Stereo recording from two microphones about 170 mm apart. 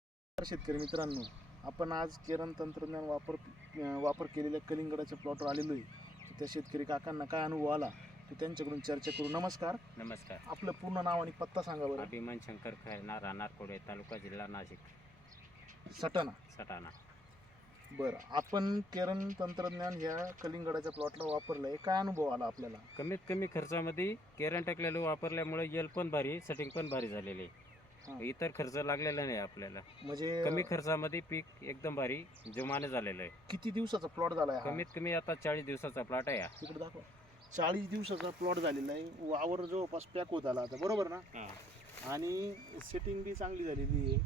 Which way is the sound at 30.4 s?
20° left (ahead or behind).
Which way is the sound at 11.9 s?
15° left (ahead or behind).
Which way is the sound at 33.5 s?
30° right (ahead or behind).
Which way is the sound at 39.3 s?
50° right (ahead or behind).